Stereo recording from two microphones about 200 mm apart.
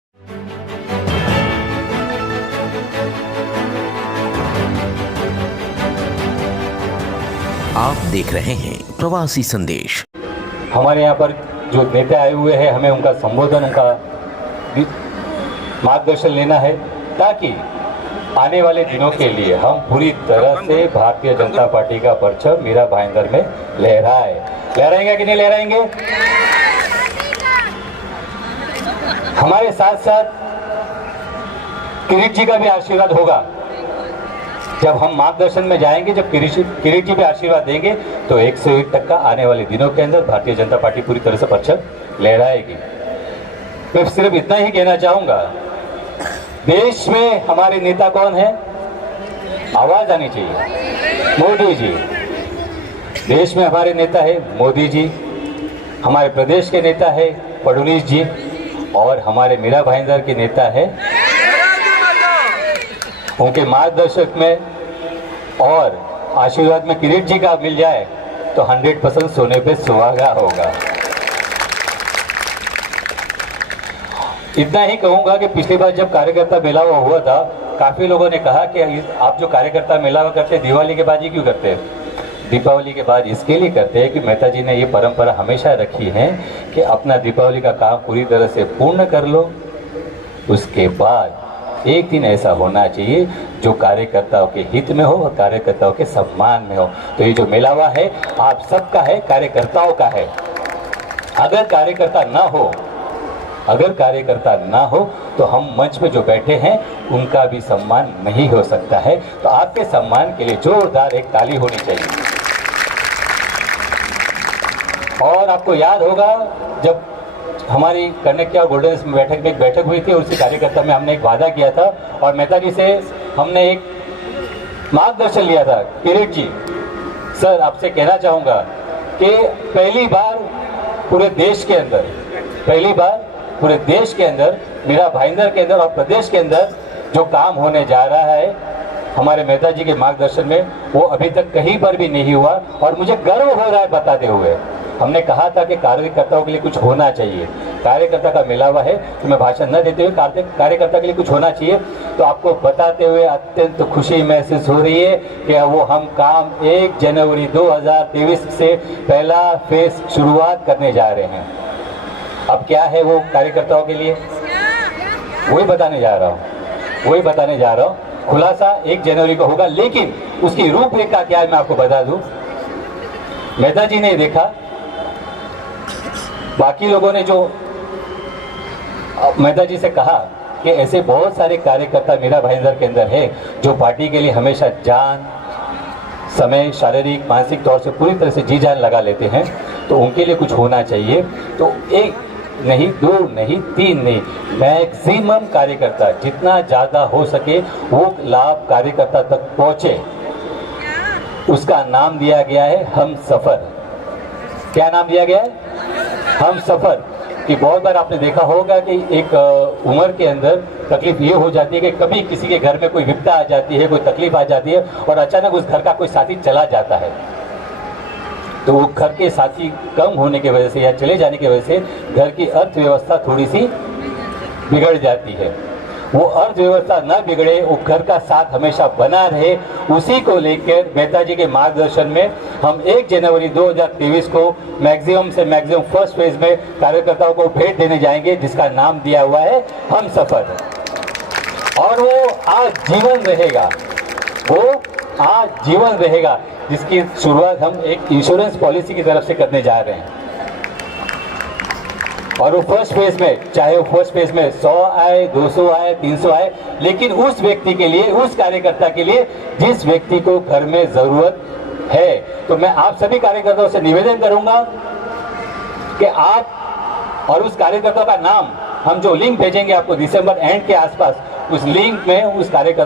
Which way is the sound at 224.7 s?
30° right (ahead or behind).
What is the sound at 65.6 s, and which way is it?
A man's voice, 30° right (ahead or behind).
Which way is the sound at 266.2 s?
30° right (ahead or behind).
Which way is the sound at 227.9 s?
25° right (ahead or behind).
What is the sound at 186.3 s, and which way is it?
A man's voice, 30° right (ahead or behind).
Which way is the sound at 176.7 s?
30° right (ahead or behind).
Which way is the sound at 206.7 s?
30° right (ahead or behind).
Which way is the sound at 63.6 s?
30° right (ahead or behind).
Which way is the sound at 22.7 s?
35° right (ahead or behind).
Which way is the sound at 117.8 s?
25° right (ahead or behind).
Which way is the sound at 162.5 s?
30° right (ahead or behind).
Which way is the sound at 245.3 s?
30° right (ahead or behind).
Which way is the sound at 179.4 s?
30° right (ahead or behind).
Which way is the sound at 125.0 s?
25° right (ahead or behind).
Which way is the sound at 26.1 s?
55° right (ahead or behind).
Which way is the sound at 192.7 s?
30° right (ahead or behind).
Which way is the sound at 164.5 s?
55° right (ahead or behind).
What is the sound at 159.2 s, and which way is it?
A man's voice, 30° right (ahead or behind).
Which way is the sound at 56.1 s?
25° right (ahead or behind).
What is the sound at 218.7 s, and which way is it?
A man's voice, 30° right (ahead or behind).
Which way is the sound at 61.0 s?
50° right (ahead or behind).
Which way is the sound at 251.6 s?
45° right (ahead or behind).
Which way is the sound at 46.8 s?
30° right (ahead or behind).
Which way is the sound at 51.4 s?
25° right (ahead or behind).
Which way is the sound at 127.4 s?
25° right (ahead or behind).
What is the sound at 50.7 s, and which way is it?
Speech, 50° right (ahead or behind).